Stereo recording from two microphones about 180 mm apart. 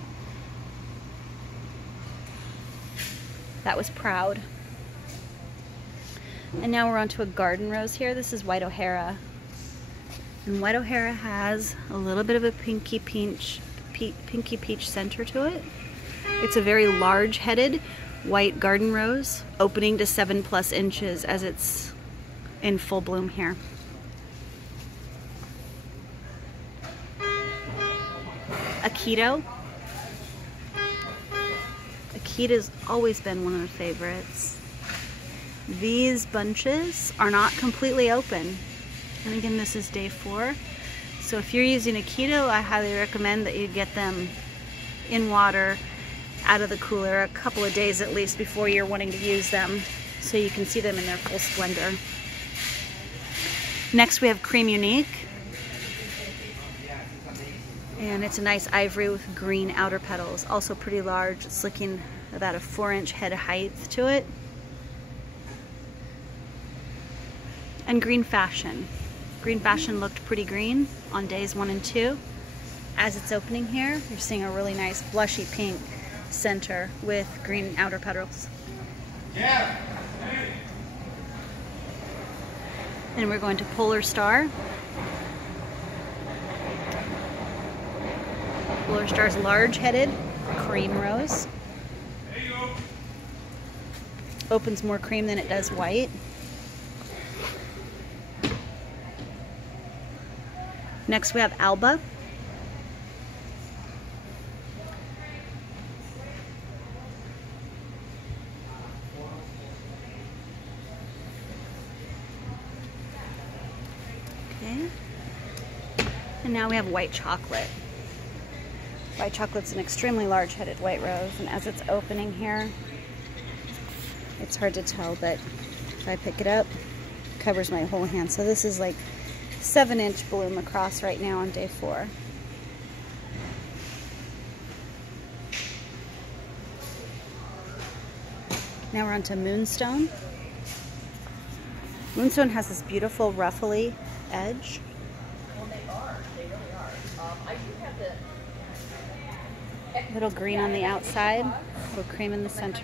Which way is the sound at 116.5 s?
Centre (ahead or behind).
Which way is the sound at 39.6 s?
5° right (ahead or behind).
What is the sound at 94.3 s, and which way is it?
Speech, centre (ahead or behind).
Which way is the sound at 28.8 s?
5° right (ahead or behind).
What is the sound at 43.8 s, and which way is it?
Speech, 10° right (ahead or behind).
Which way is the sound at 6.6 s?
5° right (ahead or behind).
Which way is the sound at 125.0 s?
15° left (ahead or behind).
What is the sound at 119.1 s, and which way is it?
Speech, 10° left (ahead or behind).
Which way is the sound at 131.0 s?
15° left (ahead or behind).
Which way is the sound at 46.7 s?
5° left (ahead or behind).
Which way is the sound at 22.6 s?
5° right (ahead or behind).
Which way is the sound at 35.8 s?
10° right (ahead or behind).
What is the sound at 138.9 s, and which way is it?
Speech, 15° left (ahead or behind).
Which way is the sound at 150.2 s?
5° right (ahead or behind).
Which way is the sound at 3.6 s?
5° right (ahead or behind).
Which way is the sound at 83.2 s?
5° right (ahead or behind).